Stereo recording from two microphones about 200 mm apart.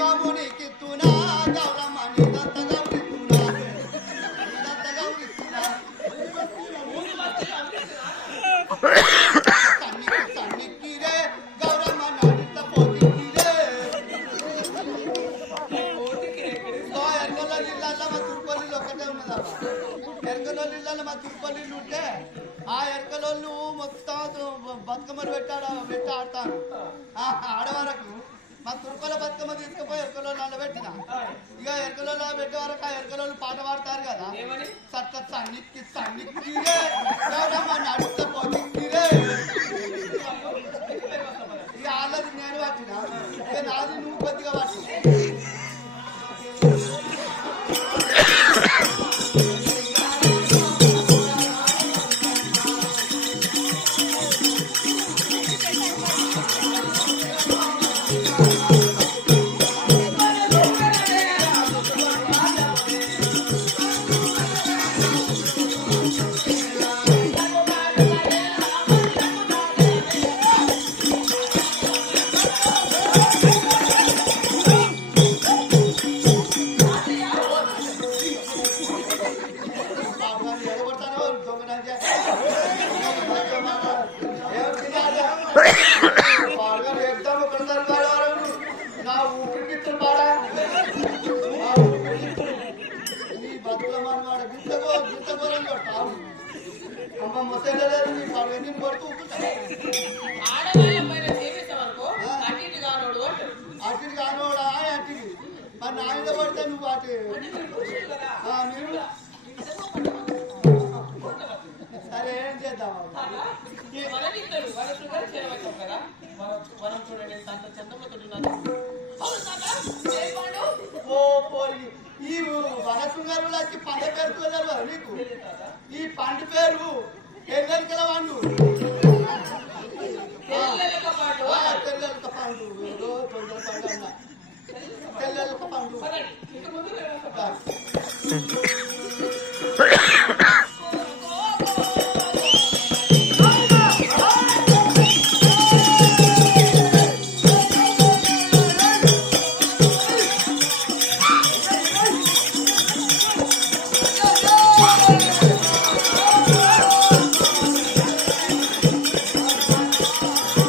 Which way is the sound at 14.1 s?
40° right (ahead or behind).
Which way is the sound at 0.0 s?
Centre (ahead or behind).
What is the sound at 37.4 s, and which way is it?
Snicker, 20° left (ahead or behind).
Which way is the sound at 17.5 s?
Centre (ahead or behind).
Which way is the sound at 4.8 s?
Centre (ahead or behind).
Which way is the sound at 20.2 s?
Centre (ahead or behind).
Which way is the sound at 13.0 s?
35° left (ahead or behind).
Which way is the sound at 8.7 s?
5° left (ahead or behind).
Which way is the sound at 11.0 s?
Centre (ahead or behind).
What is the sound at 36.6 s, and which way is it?
Speech, centre (ahead or behind).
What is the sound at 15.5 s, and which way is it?
Music, 40° right (ahead or behind).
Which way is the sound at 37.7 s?
Centre (ahead or behind).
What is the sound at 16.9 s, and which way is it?
Chatter, centre (ahead or behind).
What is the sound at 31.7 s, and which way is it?
Speech, centre (ahead or behind).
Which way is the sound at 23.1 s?
Centre (ahead or behind).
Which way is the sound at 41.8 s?
Centre (ahead or behind).